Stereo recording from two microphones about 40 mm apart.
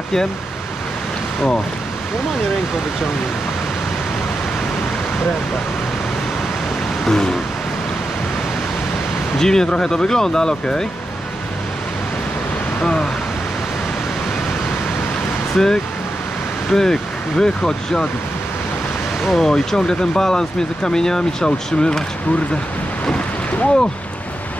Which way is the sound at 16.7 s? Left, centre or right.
Centre.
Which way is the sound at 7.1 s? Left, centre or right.
Centre.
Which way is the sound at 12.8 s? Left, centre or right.
Centre.